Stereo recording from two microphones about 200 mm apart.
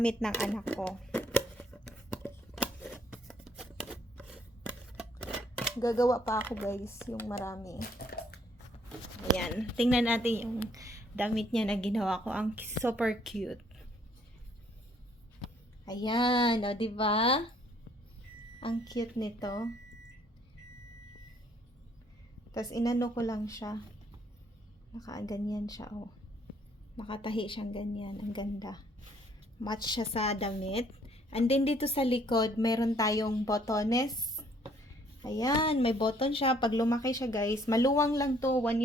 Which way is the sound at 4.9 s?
5° left (ahead or behind).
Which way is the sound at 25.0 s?
15° left (ahead or behind).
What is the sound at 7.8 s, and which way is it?
Squish, 50° left (ahead or behind).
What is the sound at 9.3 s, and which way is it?
A woman's voice, centre (ahead or behind).